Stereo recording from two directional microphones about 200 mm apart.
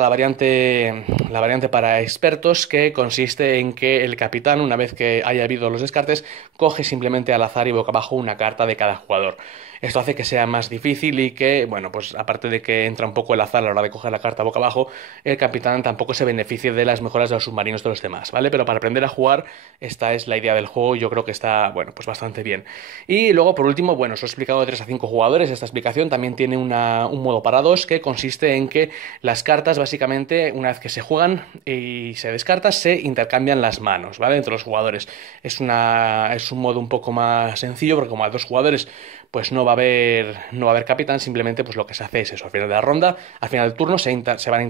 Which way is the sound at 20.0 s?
35° right (ahead or behind).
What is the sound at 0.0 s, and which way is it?
Speech, 40° right (ahead or behind).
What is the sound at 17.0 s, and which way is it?
Speech, 30° right (ahead or behind).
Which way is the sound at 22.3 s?
45° right (ahead or behind).